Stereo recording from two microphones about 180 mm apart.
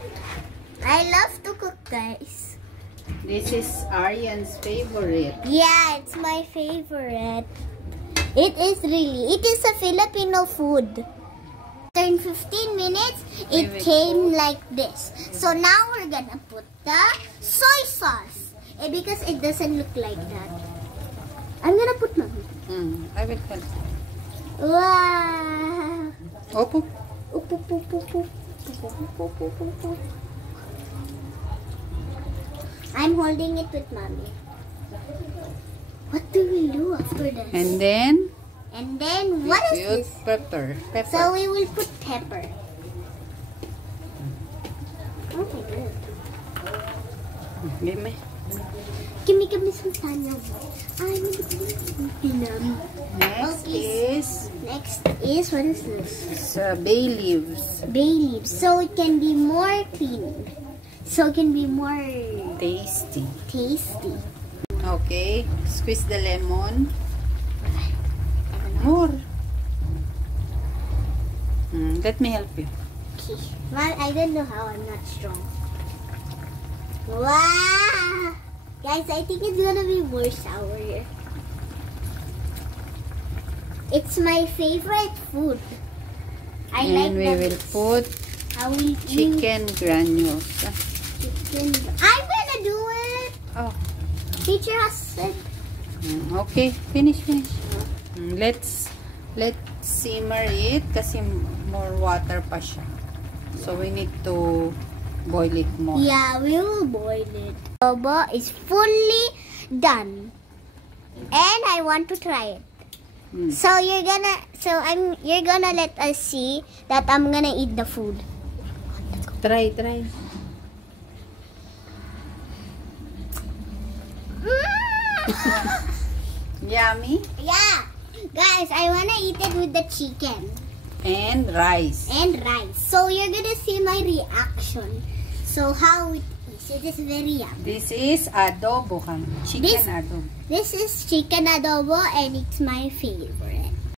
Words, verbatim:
I love to cook, guys. This is Aryan's favorite. Yeah, it's my favorite. It is really. It is a Filipino food. After fifteen minutes, it wait, wait. came like this. So now we're gonna put the soy sauce. Eh, because it doesn't look like that. I'm gonna put Mommy. Mm, I will put. Wow. Opo. Opo, opo, opo, opo, opo, opo. I'm holding it with Mommy. What do we do after this? And then? And then, what is this? Pepper. Pepper. So we will put pepper. Oh my God. Give me. Give me, give me some Tanya. I'm Next okay. is? Next is, what is this? It's uh, bay leaves. Bay leaves. So it can be more clean. So it can be more tasty. Tasty. Okay. Squeeze the lemon. More. Mm, let me help you. Okay. Well, I don't know how. I'm not strong. Wow! Guys, I think it's gonna be more sour. It's my favorite food. I and like we will put I will chicken eat. granules. Chicken. I'm gonna do it. Oh. Teacher has said. Mm, okay, finish, finish. Mm, let's let's simmer it kasi more water pa siya. So we need to boil it more. Yeah, we will boil it. Bobo is fully done, and I want to try it. Mm. So you're gonna, so I'm, you're gonna let us see that I'm gonna eat the food. Try, try. Yummy? Yeah. Guys, I wanna eat it with the chicken. And rice. And rice. So you're gonna see my reaction. So how it is. It is very yummy. This is adobo. Chicken this, adobo. This is chicken adobo and it's my favorite.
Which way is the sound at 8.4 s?
25° right (ahead or behind).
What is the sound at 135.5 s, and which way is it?
A child's voice, 30° right (ahead or behind).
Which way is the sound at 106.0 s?
25° right (ahead or behind).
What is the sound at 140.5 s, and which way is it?
A child's voice, 30° right (ahead or behind).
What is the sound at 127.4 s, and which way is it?
A child's voice, 30° right (ahead or behind).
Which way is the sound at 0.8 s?
65° right (ahead or behind).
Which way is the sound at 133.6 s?
30° right (ahead or behind).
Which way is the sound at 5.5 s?
40° right (ahead or behind).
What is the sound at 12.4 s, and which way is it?
A child's voice, 30° right (ahead or behind).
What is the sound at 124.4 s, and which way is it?
Baby cry, centre (ahead or behind).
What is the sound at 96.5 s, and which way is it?
Speech, 5° right (ahead or behind).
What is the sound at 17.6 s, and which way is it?
A woman's voice, 15° right (ahead or behind).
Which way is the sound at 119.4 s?
35° left (ahead or behind).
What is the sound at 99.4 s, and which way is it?
A child's voice, 15° right (ahead or behind).